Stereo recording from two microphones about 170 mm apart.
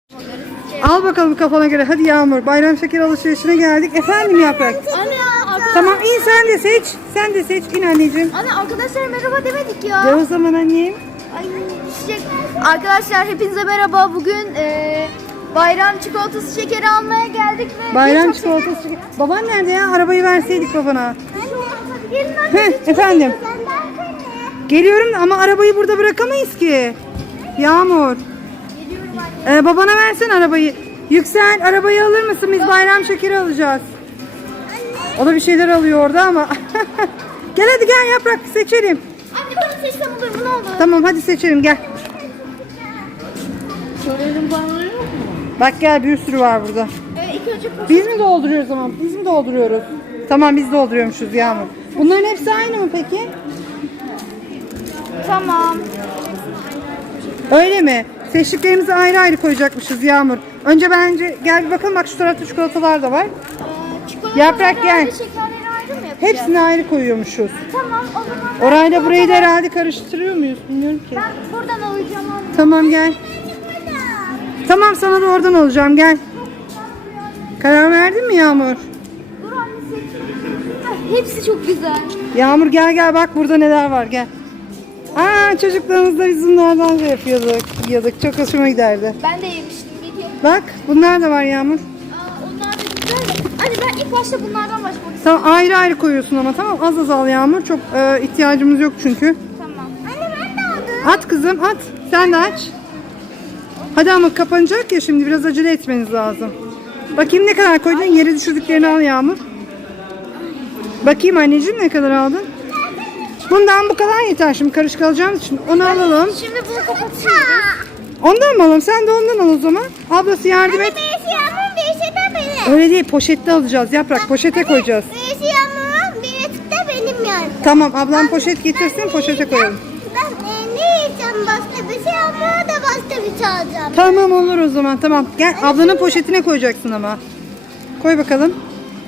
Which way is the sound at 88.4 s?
15° left (ahead or behind).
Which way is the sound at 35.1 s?
10° left (ahead or behind).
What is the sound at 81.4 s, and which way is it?
A woman's voice, 30° right (ahead or behind).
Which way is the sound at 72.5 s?
20° right (ahead or behind).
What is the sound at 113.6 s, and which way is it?
Speech, 10° left (ahead or behind).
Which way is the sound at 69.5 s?
25° right (ahead or behind).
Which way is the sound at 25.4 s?
10° left (ahead or behind).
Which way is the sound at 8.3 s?
30° left (ahead or behind).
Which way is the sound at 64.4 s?
5° right (ahead or behind).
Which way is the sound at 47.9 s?
30° right (ahead or behind).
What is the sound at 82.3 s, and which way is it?
A man's voice, 15° left (ahead or behind).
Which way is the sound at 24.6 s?
Centre (ahead or behind).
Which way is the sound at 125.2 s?
Centre (ahead or behind).